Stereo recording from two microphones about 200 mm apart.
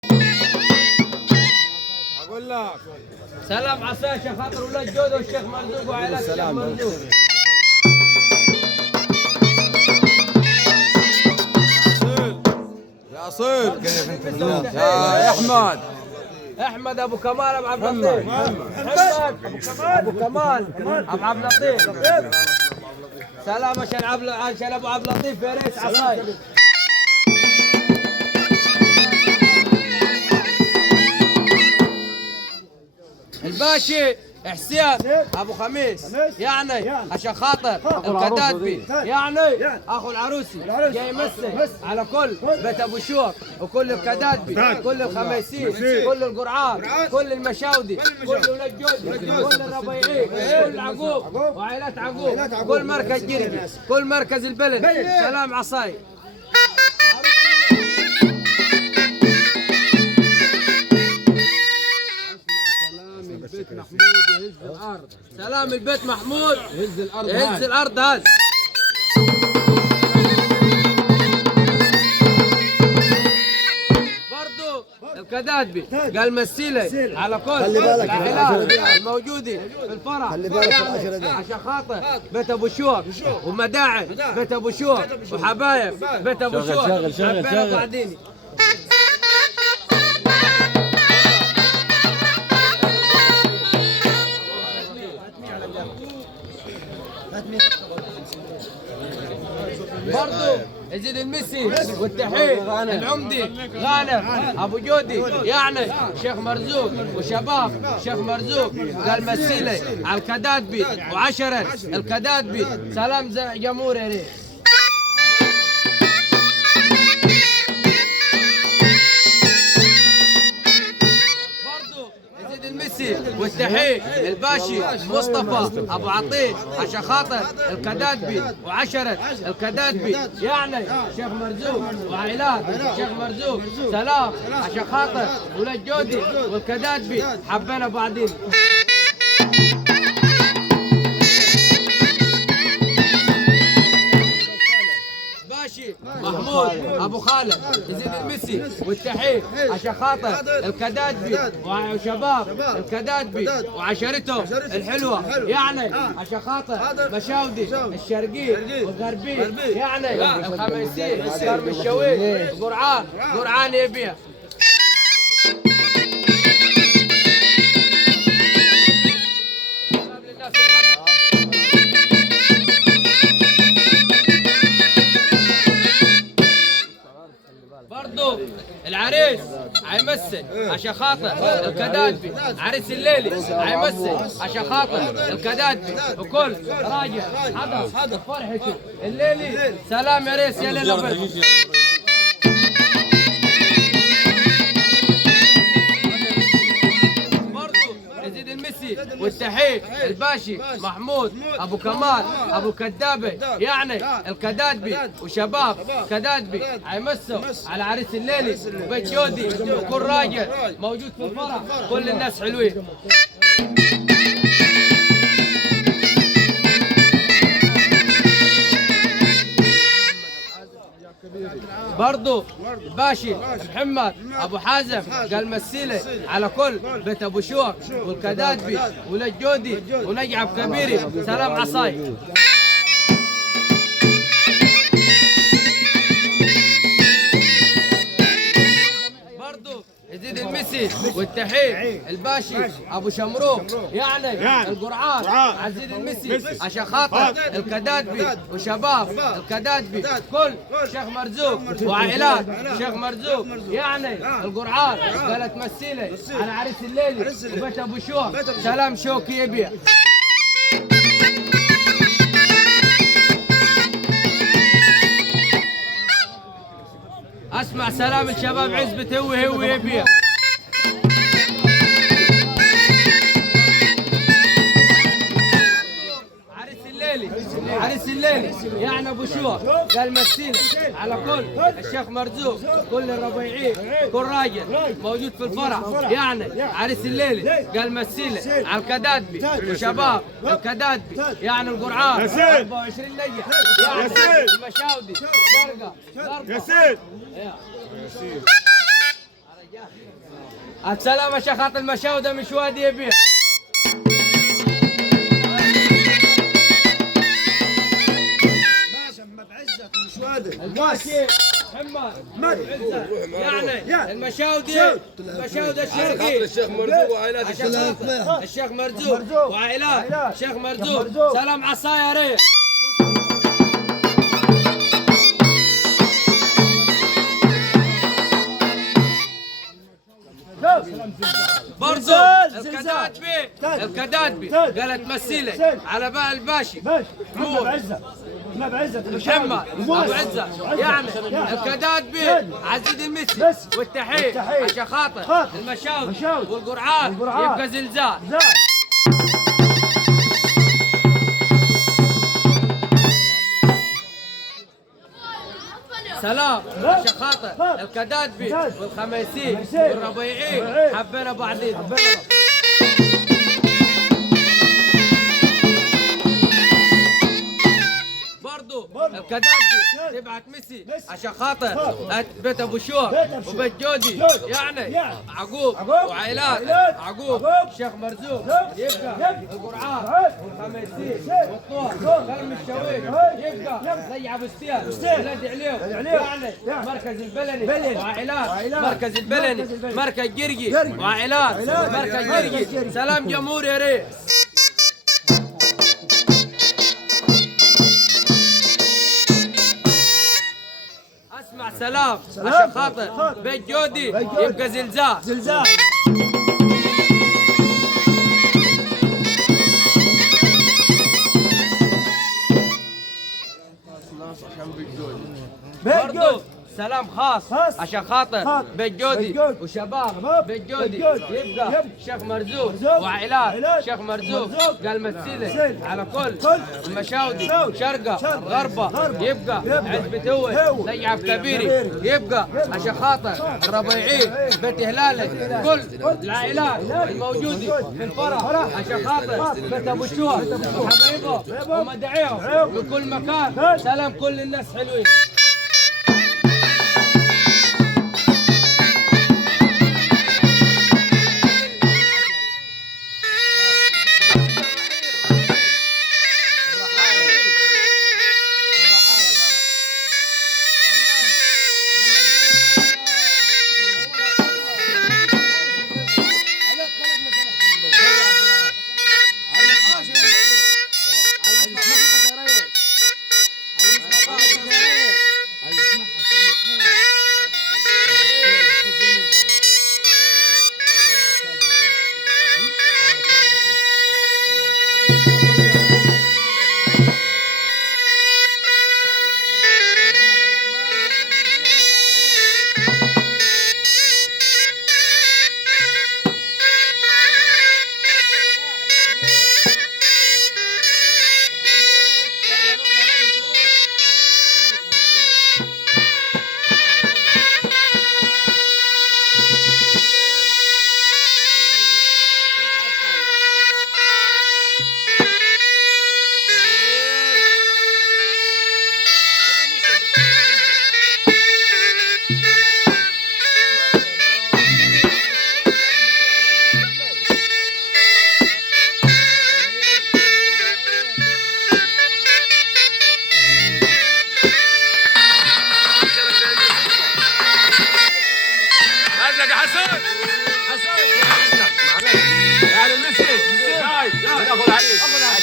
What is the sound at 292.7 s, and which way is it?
Speech, 15° right (ahead or behind).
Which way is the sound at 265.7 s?
60° right (ahead or behind).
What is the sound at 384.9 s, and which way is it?
Speech, 30° right (ahead or behind).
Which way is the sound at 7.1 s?
50° right (ahead or behind).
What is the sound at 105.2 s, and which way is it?
Speech, 55° right (ahead or behind).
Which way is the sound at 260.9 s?
50° right (ahead or behind).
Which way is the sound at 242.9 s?
20° right (ahead or behind).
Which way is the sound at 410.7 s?
25° right (ahead or behind).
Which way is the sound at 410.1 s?
10° right (ahead or behind).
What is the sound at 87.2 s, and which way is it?
A man's voice, 40° right (ahead or behind).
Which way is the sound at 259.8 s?
35° right (ahead or behind).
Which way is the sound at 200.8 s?
15° right (ahead or behind).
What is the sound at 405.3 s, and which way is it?
Speech, 30° right (ahead or behind).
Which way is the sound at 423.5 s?
25° left (ahead or behind).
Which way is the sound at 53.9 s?
20° right (ahead or behind).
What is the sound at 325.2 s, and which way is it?
Music, 10° right (ahead or behind).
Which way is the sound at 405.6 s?
5° right (ahead or behind).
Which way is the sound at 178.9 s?
5° right (ahead or behind).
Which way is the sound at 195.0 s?
40° right (ahead or behind).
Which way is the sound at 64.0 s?
55° right (ahead or behind).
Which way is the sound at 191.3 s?
55° right (ahead or behind).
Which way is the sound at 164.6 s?
45° right (ahead or behind).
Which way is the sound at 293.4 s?
55° right (ahead or behind).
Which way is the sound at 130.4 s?
5° right (ahead or behind).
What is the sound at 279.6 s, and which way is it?
Speech, 50° right (ahead or behind).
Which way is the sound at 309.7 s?
60° right (ahead or behind).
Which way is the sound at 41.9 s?
15° right (ahead or behind).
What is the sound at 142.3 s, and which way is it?
Music, 55° right (ahead or behind).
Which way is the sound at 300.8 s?
15° left (ahead or behind).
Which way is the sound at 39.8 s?
15° right (ahead or behind).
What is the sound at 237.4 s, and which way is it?
Bagpipes, 40° right (ahead or behind).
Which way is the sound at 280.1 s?
60° right (ahead or behind).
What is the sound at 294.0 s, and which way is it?
Speech, 45° right (ahead or behind).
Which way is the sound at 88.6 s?
20° right (ahead or behind).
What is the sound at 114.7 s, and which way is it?
Music, 60° right (ahead or behind).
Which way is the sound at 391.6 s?
25° right (ahead or behind).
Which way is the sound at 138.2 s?
55° right (ahead or behind).